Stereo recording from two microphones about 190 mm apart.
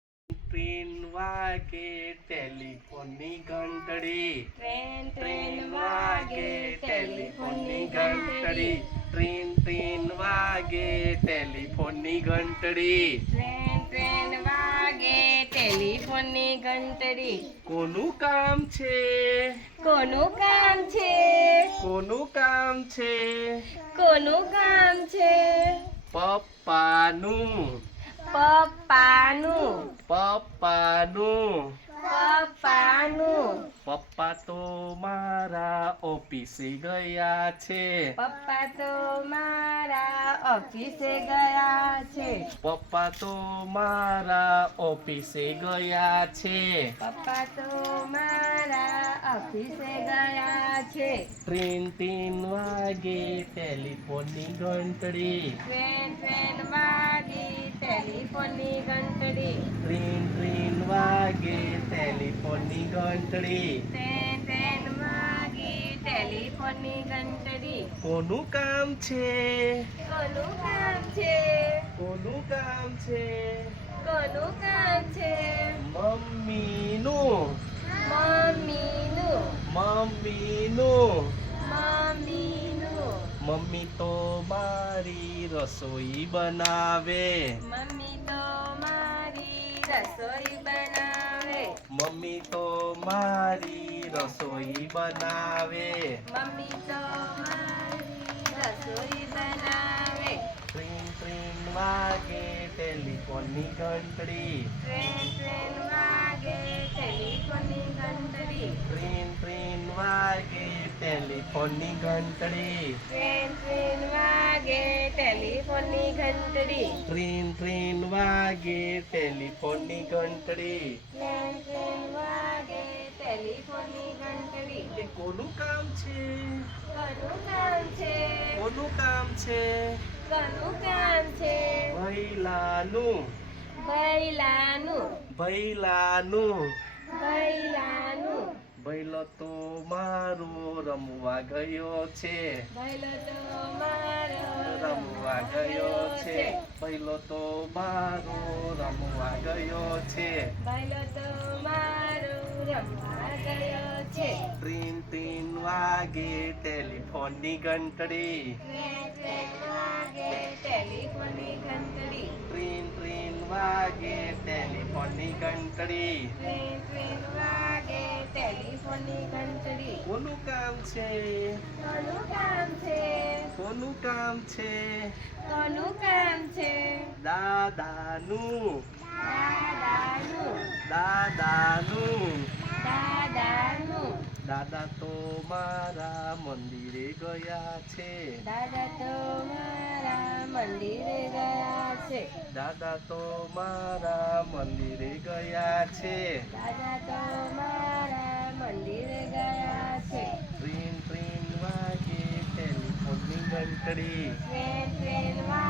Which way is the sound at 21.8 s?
10° left (ahead or behind).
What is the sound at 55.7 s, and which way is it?
Child singing, 25° left (ahead or behind).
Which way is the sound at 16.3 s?
65° right (ahead or behind).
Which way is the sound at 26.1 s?
10° right (ahead or behind).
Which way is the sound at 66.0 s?
Centre (ahead or behind).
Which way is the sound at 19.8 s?
85° right.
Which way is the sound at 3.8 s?
10° left (ahead or behind).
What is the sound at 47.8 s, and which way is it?
Speech, 40° left (ahead or behind).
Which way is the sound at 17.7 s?
Centre (ahead or behind).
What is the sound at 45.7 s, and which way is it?
Music, 25° right (ahead or behind).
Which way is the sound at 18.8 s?
10° right (ahead or behind).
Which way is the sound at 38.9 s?
25° left (ahead or behind).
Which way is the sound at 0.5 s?
10° left (ahead or behind).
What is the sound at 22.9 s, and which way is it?
Speech, 5° left (ahead or behind).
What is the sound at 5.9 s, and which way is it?
Music, 10° left (ahead or behind).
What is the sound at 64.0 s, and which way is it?
Music, centre (ahead or behind).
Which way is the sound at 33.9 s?
10° right (ahead or behind).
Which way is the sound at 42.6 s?
15° right (ahead or behind).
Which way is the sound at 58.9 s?
25° left (ahead or behind).